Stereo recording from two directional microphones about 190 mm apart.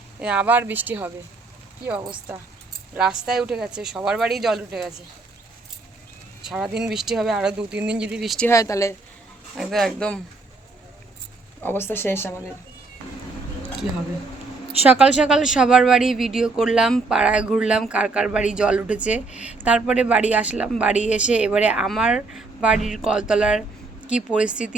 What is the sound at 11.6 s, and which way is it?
Speech, 10° left (ahead or behind).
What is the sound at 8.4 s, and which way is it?
Speech, 15° left (ahead or behind).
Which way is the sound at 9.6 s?
Centre (ahead or behind).